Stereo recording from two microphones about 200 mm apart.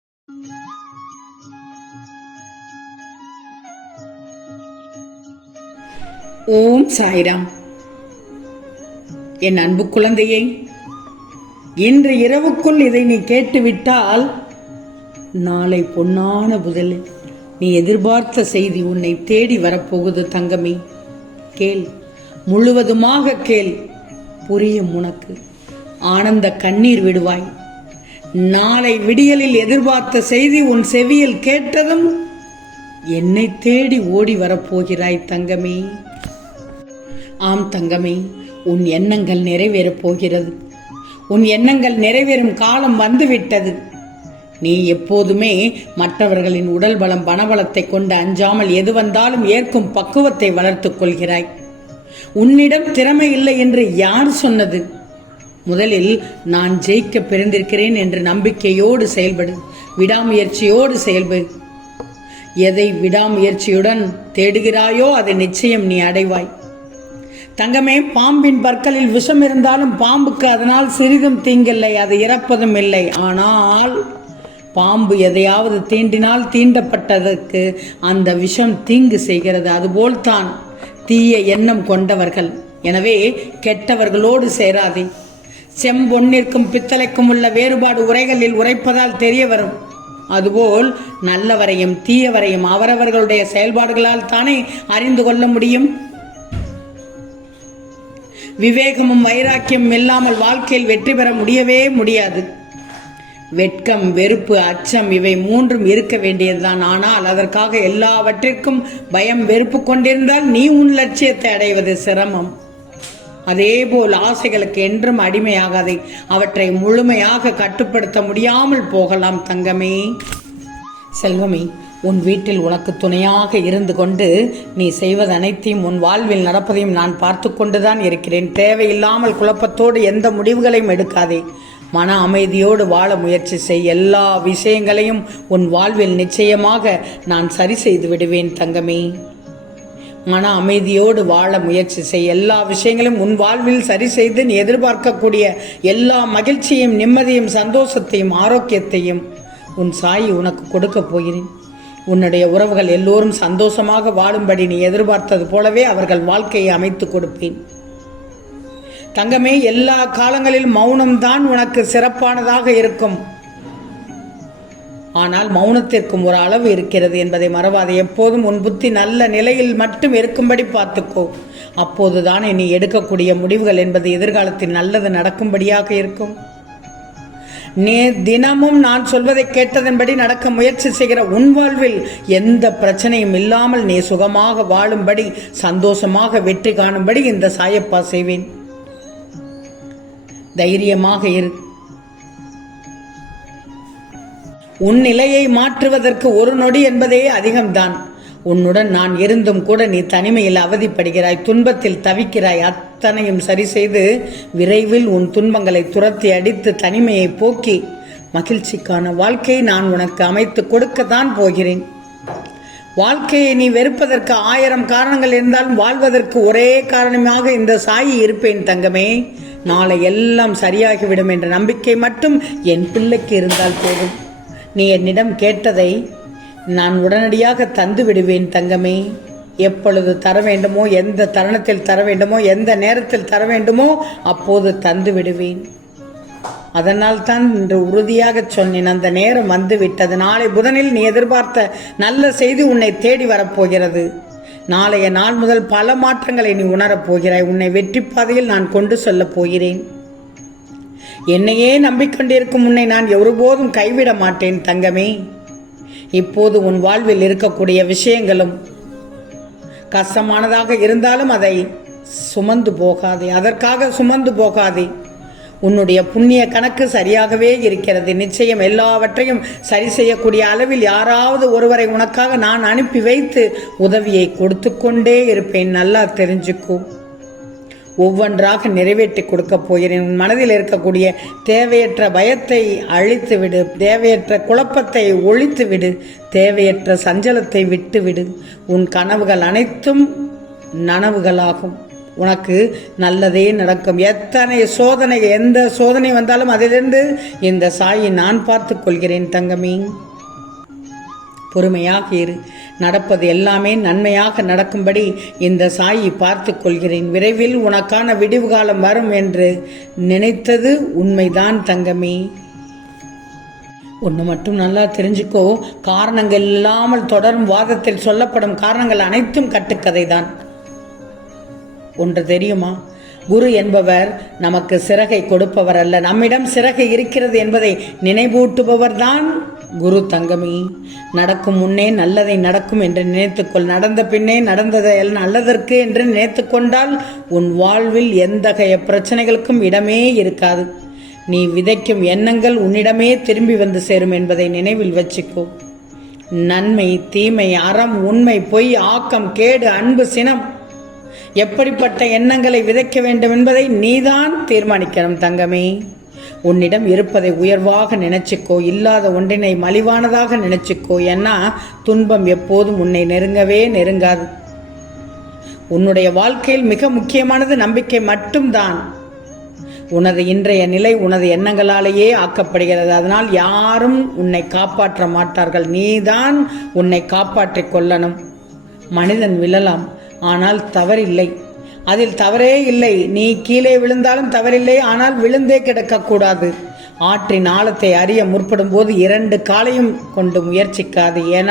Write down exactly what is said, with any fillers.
ஓம் சாய்ராம். என் அன்பு குழந்தையை, இன்று இரவுக்குள் இதை நீ கேட்டுவிட்டால் நாளை பொன்னான புதல் நீ எதிர்பார்த்த செய்தி உன்னை தேடி வரப்போகுது தங்கமே. கேள், முழுவதுமாக கேள், புரியும் உனக்கு. ஆனந்த கண்ணீர் விடுவாய். நாளை விடியலில் எதிர்பார்த்த செய்தி உன் செவியில் கேட்டதும் என்னை தேடி ஓடி வரப்போகிறாய் தங்கமே. ஆம் தங்கமே, உன் எண்ணங்கள் நிறைவேறப் போகிறது. உன் எண்ணங்கள் நிறைவேறும் காலம் வந்துவிட்டது. நீ எப்போதுமே மற்றவர்களின் உடல் பலம் பணபலத்தை கொண்டு அஞ்சாமல் எது வந்தாலும் ஏற்கும் பக்குவத்தை வளர்த்துக் கொள்கிறாய். உன்னிடம் திறமை இல்லை என்று யார் சொன்னது? முதலில் நான் ஜெயிக்க பிறந்திருக்கிறேன் என்று நம்பிக்கையோடு செயல்படு, விடாமுயற்சியோடு செயல்படு. எதை விடாமுயற்சியுடன் தேடுகிறாயோ அதை நிச்சயம் நீ அடைவாய் தங்கமே. பாம்பின் பற்களில் விஷம் இருந்தாலும் பாம்புக்கு அதனால் சிறிதும் தீங்கில்லை, அது இறப்பதும் இல்லை. ஆனால் பாம்பு எதையாவது தீண்டினால் தீண்டப்பட்டதற்கு அந்த விஷம் தீங்கு செய்கிறது. அதுபோல்தான் தீய எண்ணம் கொண்டவர்கள். எனவே கெட்டவர்களோடு சேராதே. செம்பொன்னிற்கும் பித்தளைக்கும் உள்ள வேறுபாடு உரைகளில் உரைப்பதால் தெரிய வரும். அதுபோல் நல்லவரையும் தீயவரையும் அவரவர்களுடைய செயல்பாடுகளால் தானே அறிந்து கொள்ள முடியும். விவேகமும் வைராக்கியமும் இல்லாமல் வாழ்க்கையில் வெற்றி பெற முடியவே முடியாது. வெட்கம், வெறுப்பு, அச்சம் இவை மூன்றும் இருக்க வேண்டியதுதான். ஆனால் அதற்காக எல்லாவற்றிற்கும் பயம், வெறுப்பு கொண்டிருந்தால் நீ உன் லட்சியத்தை அடைவது சிரமம். அதேபோல் ஆசைகளுக்கு என்றும் அடிமையாகாதே. அவற்றை முழுமையாக கட்டுப்படுத்த முடியாமல் போகலாம் தங்கமே. செல்வமே, உன் வீட்டில் உனக்கு துணையாக இருந்து கொண்டு நீ செய்வது அனைத்தையும் உன் வாழ்வில் நடப்பதையும் நான் பார்த்து கொண்டுதான் இருக்கிறேன். தேவையில்லாமல் குழப்பத்தோடு எந்த முடிவுகளையும் எடுக்காதே. மன அமைதியோடு வாழ முயற்சி செய். எல்லா விஷயங்களையும் உன் வாழ்வில் நிச்சயமாக நான் சரி செய்து விடுவேன் தங்கமே. மன அமைதியோடு வாழ முயற்சி செய். எல்லா விஷயங்களையும் உன் வாழ்வில் சரி செய்து நீ எதிர்பார்க்கக்கூடிய எல்லா மகிழ்ச்சியையும், நிம்மதியும், சந்தோஷத்தையும், ஆரோக்கியத்தையும் உன் சாயி உனக்கு கொடுக்க போகிறேன். உன்னுடைய உறவுகள் எல்லோரும் சந்தோஷமாக வாழும்படி நீ எதிர்பார்த்தது போலவே அவர்கள் வாழ்க்கையை அமைத்து கொடுப்பேன் தங்கமே. எல்லா காலங்களில் மௌனம்தான் உனக்கு சிறப்பானதாக இருக்கும். ஆனால் மௌனத்திற்கும் ஒரு அளவு இருக்கிறது என்பதை மறவாதே. எப்போதும் உன் புத்தி நல்ல நிலையில் மட்டும் இருக்கும்படி பார்த்துக்கோ. அப்போதுதானே நீ எடுக்கக்கூடிய முடிவுகள் என்பது எதிர்காலத்தில் நல்லது நடக்கும்படியாக இருக்கும். நீ தினமும் நான் சொல்வதை கேட்டதன்படி நடக்க முயற்சி செய்கிற உன் வாழ்வில் எந்த பிரச்சனையும் இல்லாமல் நீ சுகமாக வாழும்படி, சந்தோஷமாக வெற்றி காணும்படி இந்த சாயப்பா செய்வேன். தைரியமாக இரு. உன் நிலையை மாற்றுவதற்கு ஒரு நொடி என்பதே அதிகம்தான். உன்னுடன் நான் இருந்தும் கூட நீ தனிமையில் அவதிப்படுகிறாய், துன்பத்தில் தவிக்கிறாய். அத்தனையும் சரி செய்து விரைவில் உன் துன்பங்களை துரத்தி அடித்து தனிமையை போக்கி மகிழ்ச்சிக்கான வாழ்க்கையை நான் உனக்கு அமைத்து கொடுக்கத்தான் போகிறேன். வாழ்க்கையை நீ வெறுப்பதற்கு ஆயிரம் காரணங்கள் இருந்தாலும் வாழ்வதற்கு ஒரே காரணமாக இந்த சாயி இருப்பேன் தங்கமே. நாளை எல்லாம் சரியாகிவிடும் என்ற நம்பிக்கை மட்டும் என் பிள்ளைக்கு இருந்தால் போதும். நீ என்னிடம் கேட்டதை நான் உடனடியாக தந்து விடுவேன் தங்கமே. எப்பொழுது தர வேண்டுமோ, எந்த தருணத்தில் தர வேண்டுமோ, எந்த நேரத்தில் தர வேண்டுமோ அப்போது தந்து விடுவேன். அதனால் தான் இன்று உறுதியாக சொன்னேன், அந்த நேரம் வந்து விட்டது. நாளை புதனில் நீ எதிர்பார்த்த நல்ல செய்தி உன்னை தேடி வரப்போகிறது. நாளைய நாள் முதல் பல மாற்றங்களை நீ உணரப் போகிறாய். உன்னை வெற்றி பாதையில் நான் கொண்டு செல்லப் போகிறேன். என்னையே நம்பிக்கொண்டிருக்கும் உன்னை நான் ஒருபோதும் கைவிட மாட்டேன் தங்கமே. இப்போது உன் வாழ்வில் இருக்கக்கூடிய விஷயங்களும் கஷ்டமானதாக இருந்தாலும் அதை சுமந்து போகாதே, அதற்காக சுமந்து போகாதே. உன்னுடைய புண்ணிய கணக்கு சரியாகவே இருக்கிறது. நிச்சயம் எல்லாவற்றையும் சரி செய்யக்கூடிய அளவில் யாராவது ஒருவரை உனக்காக நான் அனுப்பி வைத்து உதவியை கொடுத்து கொண்டே இருப்பேன். நல்லா தெரிஞ்சுக்கோ. ஒவ்வொன்றாக நிறைவேற்றி கொடுக்க போகிறேன். உன் மனதில் இருக்கக்கூடிய தேவையற்ற பயத்தை அழித்து விடு, தேவையற்ற குழப்பத்தை ஒழித்து விடு, தேவையற்ற சஞ்சலத்தை விட்டு விடு. உன் கனவுகள் அனைத்தும் நனவுகளாகும். உனக்கு நல்லதே நடக்கும். எத்தனை சோதனை, எந்த சோதனை வந்தாலும் அதிலிருந்து இந்த சாயை நான் பார்த்து கொள்கிறேன் தங்கமே. பொறுமையாக இரு. நடப்பது எல்லாமே நன்மையாக நடக்கும்படி இந்த சாயை பார்த்து கொள்கிறேன். விரைவில் உனக்கான விடிவு காலம் வரும் என்று நினைத்தது உண்மைதான் தங்கமே. ஒன்று மட்டும் நல்லா தெரிஞ்சுக்கோ, காரணங்கள் இல்லாமல் தொடரும் வாதத்தில் சொல்லப்படும் காரணங்கள் அனைத்தும் கட்டுக்கதை தான். ஒன்று தெரியுமா, குரு என்பவர் நமக்கு சிறகை கொடுப்பவர் அல்ல, நம்மிடம் சிறகை இருக்கிறது என்பதை நினைவூட்டுபவர் தான் குரு தங்கமே. நடக்கும் முன்னே நல்லதை நடக்கும் என்று நினைத்துக்கொள். நடந்த பின்னே நடந்ததை நல்லதற்கு என்று நினைத்து கொண்டால் உன் வாழ்வில் எந்தகைய பிரச்சனைகளுக்கும் இடமே இருக்காது. நீ விதைக்கும் எண்ணங்கள் உன்னிடமே திரும்பி வந்து சேரும் என்பதை நினைவில் வச்சுக்கோ. நன்மை, தீமை, அறம், உண்மை, பொய், ஆக்கம், கேடு, அன்பு, சினம், எப்படிப்பட்ட எண்ணங்களை விதைக்க வேண்டும் என்பதை நீதான் தீர்மானிக்கணும் தங்கமே. உன்னிடம் இருப்பதை உயர்வாக நினைச்சுக்கோ, இல்லாத ஒன்றினை மலிவானதாக நினைச்சுக்கோ. ஏன்னா துன்பம் எப்போதும் உன்னை நெருங்கவே நெருங்காது. உன்னுடைய வாழ்க்கையில் மிக முக்கியமானது நம்பிக்கை மட்டும்தான். உனது இன்றைய நிலை உனது எண்ணங்களாலேயே ஆக்கப்படுகிறது. அதனால் யாரும் உன்னை காப்பாற்ற மாட்டார்கள், நீதான் உன்னை காப்பாற்றிக் கொள்ளணும். மனிதன் விழலாம், ஆனால் தவறில்லை, அதில் தவறே இல்லை. நீ கீழே விழுந்தாலும் தவறில்லை, ஆனால் விழுந்தே கிடக்கக்கூடாது. ஆற்றின் ஆழத்தை அறிய முற்படும் போது இரண்டு காலையும் கொண்டு முயற்சிக்காது. ஏன்னா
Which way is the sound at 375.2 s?
70° right (ahead or behind).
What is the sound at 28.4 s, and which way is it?
A man's voice, 35° right (ahead or behind).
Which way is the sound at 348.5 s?
70° right (ahead or behind).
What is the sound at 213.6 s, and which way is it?
A woman's voice, 60° right (ahead or behind).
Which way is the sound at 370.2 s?
65° right (ahead or behind).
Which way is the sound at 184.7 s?
60° right (ahead or behind).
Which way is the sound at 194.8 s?
70° right (ahead or behind).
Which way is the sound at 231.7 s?
70° right (ahead or behind).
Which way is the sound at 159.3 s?
70° right (ahead or behind).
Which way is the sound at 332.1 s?
35° right (ahead or behind).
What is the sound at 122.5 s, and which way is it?
Speech, 30° right (ahead or behind).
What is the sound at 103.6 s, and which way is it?
Speech, 35° right (ahead or behind).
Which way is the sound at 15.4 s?
30° right (ahead or behind).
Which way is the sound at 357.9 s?
70° right (ahead or behind).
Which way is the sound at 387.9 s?
65° right (ahead or behind).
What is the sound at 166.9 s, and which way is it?
A man's voice, 65° right (ahead or behind).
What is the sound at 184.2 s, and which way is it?
Speech, 65° right (ahead or behind).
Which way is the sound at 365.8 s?
55° right (ahead or behind).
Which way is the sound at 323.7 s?
65° right (ahead or behind).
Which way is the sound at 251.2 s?
30° right (ahead or behind).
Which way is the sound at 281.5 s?
65° right (ahead or behind).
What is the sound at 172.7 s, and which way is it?
A woman's voice, 65° right (ahead or behind).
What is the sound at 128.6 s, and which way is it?
A man's voice, 65° right (ahead or behind).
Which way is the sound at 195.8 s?
65° right (ahead or behind).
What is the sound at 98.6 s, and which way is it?
Speech, 35° right (ahead or behind).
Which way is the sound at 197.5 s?
65° right (ahead or behind).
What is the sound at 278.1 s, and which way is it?
Speech, 65° right (ahead or behind).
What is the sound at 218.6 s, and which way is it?
Speech, 65° right (ahead or behind).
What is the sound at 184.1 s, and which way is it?
A man's voice, 55° right (ahead or behind).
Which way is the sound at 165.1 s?
35° right (ahead or behind).